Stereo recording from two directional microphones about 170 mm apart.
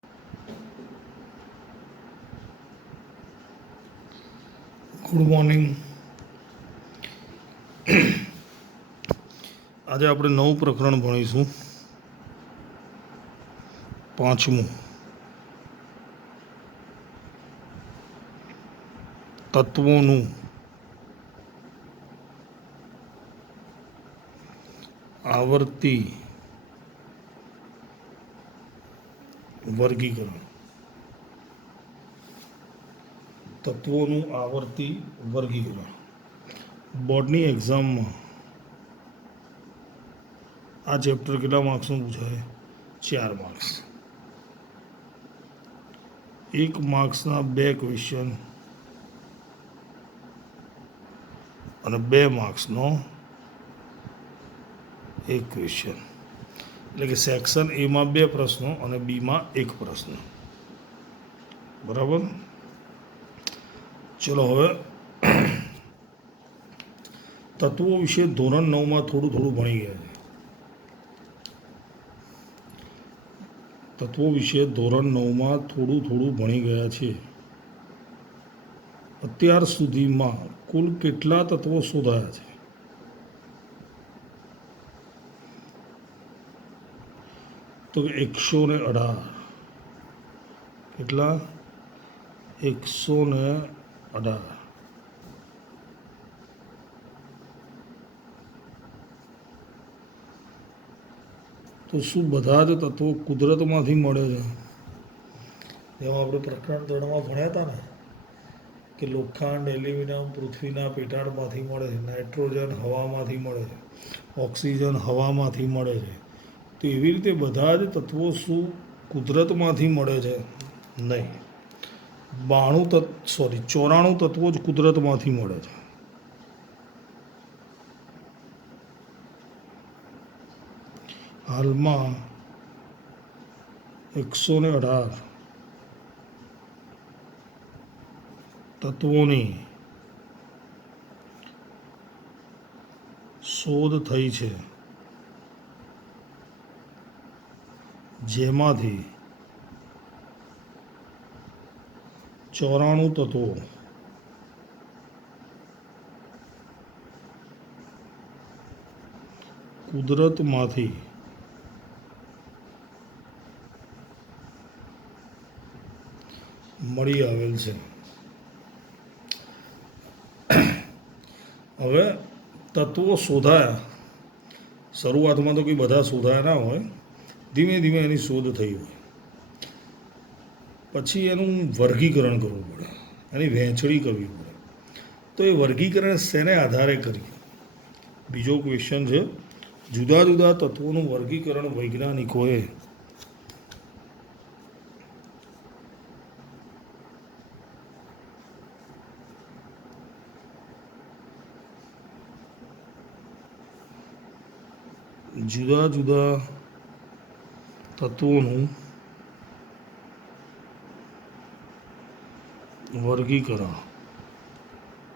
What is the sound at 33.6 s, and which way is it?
A man's voice, 55° right (ahead or behind).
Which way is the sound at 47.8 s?
50° right (ahead or behind).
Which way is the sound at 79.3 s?
55° right (ahead or behind).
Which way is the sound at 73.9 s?
55° right (ahead or behind).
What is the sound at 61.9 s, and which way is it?
A man's voice, 45° right (ahead or behind).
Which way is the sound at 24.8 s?
65° right (ahead or behind).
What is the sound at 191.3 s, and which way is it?
A man's voice, 60° right (ahead or behind).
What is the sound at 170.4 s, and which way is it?
Throat clearing, 60° right (ahead or behind).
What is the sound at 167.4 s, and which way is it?
A man's voice, 60° right (ahead or behind).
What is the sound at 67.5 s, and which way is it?
Speech, 50° right (ahead or behind).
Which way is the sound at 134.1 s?
50° right (ahead or behind).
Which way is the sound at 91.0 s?
50° right (ahead or behind).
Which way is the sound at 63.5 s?
60° right (ahead or behind).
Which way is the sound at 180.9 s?
60° right (ahead or behind).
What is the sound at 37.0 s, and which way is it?
A man's voice, 55° right (ahead or behind).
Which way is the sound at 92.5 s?
50° right (ahead or behind).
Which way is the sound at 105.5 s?
60° right (ahead or behind).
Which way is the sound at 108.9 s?
70° right (ahead or behind).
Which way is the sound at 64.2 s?
55° right (ahead or behind).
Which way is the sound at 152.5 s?
50° right (ahead or behind).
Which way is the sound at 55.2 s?
50° right (ahead or behind).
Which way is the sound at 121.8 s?
65° right (ahead or behind).